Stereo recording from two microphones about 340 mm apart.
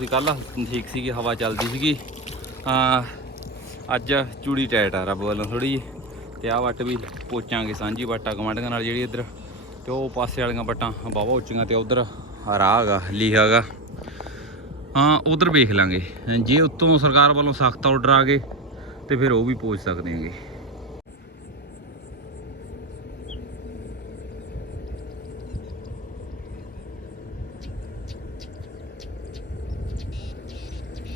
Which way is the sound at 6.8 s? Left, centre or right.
Centre.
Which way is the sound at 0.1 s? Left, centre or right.
Centre.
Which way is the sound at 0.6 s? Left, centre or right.
Centre.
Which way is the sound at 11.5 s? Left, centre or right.
Centre.